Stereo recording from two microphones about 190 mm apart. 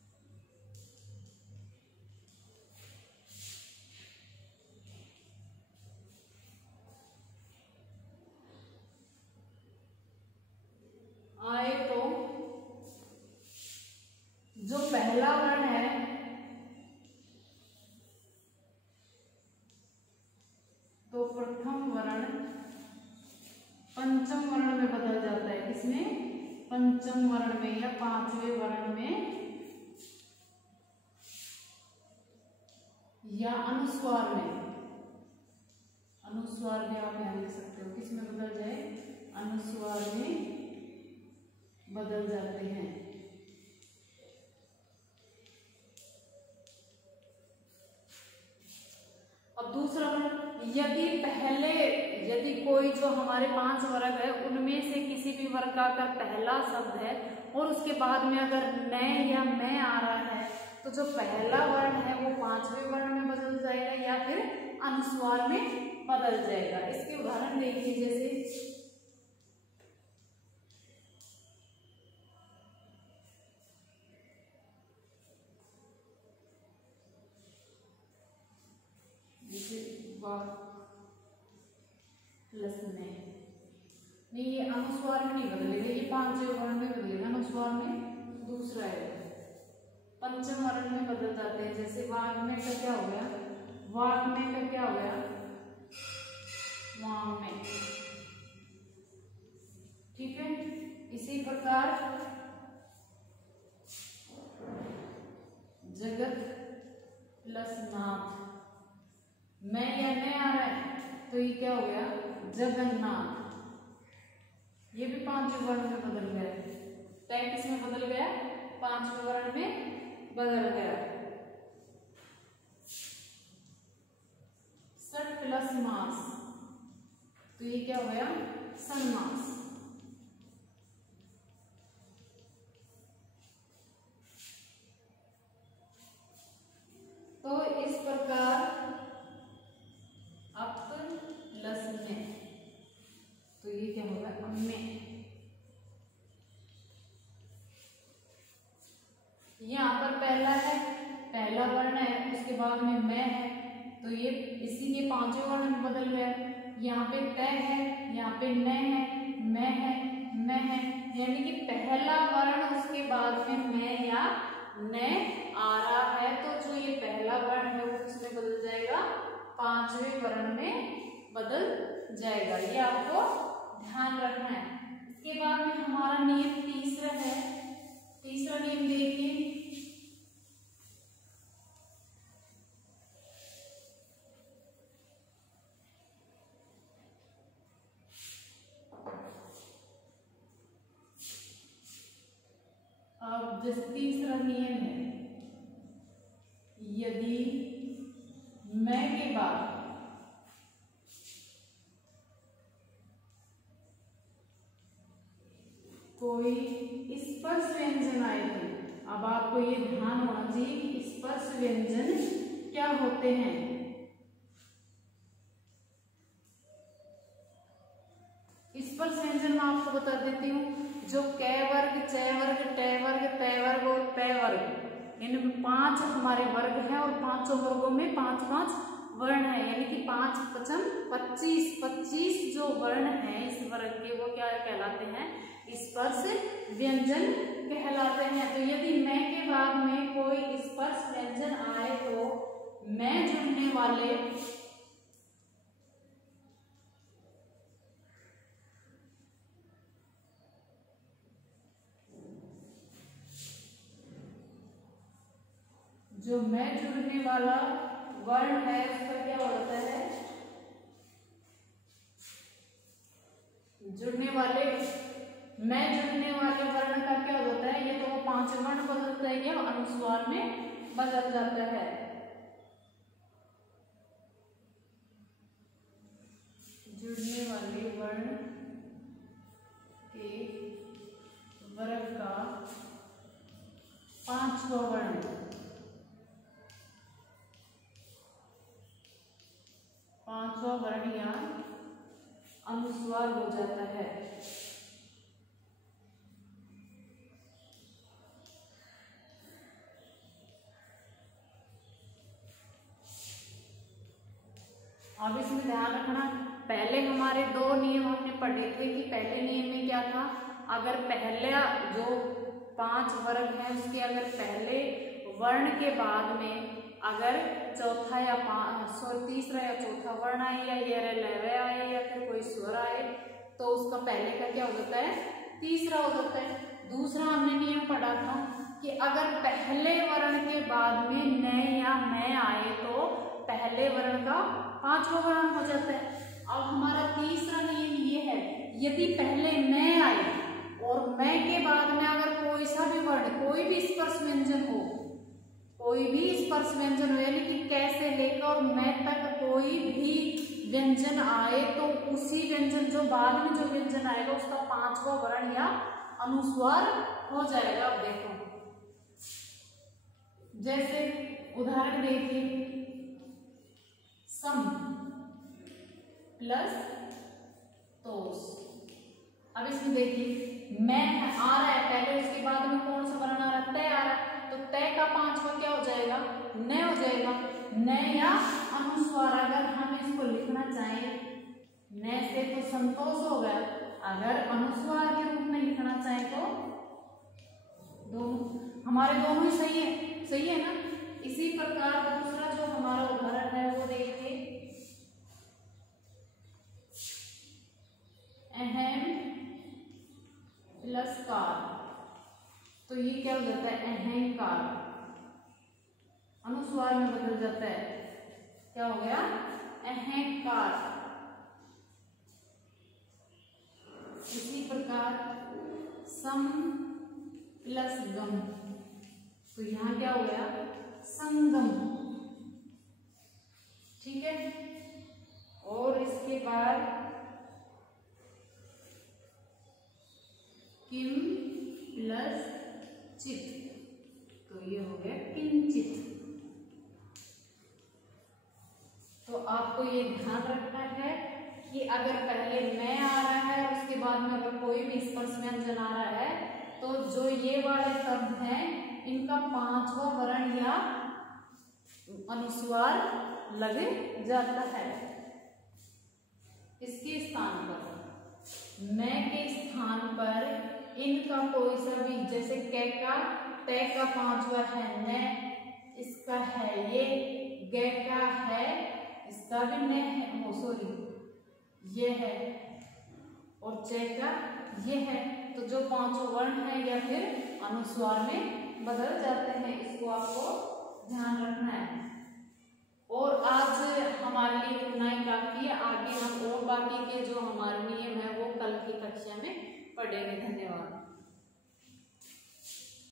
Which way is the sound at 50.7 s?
20° right (ahead or behind).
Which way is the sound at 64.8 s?
15° right (ahead or behind).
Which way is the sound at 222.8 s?
20° right (ahead or behind).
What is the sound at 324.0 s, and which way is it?
A woman's voice, 20° right (ahead or behind).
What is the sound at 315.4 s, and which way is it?
A woman's voice, 15° right (ahead or behind).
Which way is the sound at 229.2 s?
10° right (ahead or behind).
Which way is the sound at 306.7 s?
10° right (ahead or behind).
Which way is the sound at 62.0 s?
15° right (ahead or behind).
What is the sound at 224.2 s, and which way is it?
A woman's voice, 10° right (ahead or behind).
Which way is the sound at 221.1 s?
15° right (ahead or behind).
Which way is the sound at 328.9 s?
20° right (ahead or behind).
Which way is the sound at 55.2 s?
10° right (ahead or behind).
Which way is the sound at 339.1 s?
20° right (ahead or behind).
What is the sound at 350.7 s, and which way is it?
A woman's voice, 20° right (ahead or behind).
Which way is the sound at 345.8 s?
15° right (ahead or behind).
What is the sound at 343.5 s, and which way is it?
A woman's voice, 20° right (ahead or behind).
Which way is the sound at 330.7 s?
15° right (ahead or behind).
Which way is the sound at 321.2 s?
10° right (ahead or behind).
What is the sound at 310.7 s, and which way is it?
A woman's voice, 10° right (ahead or behind).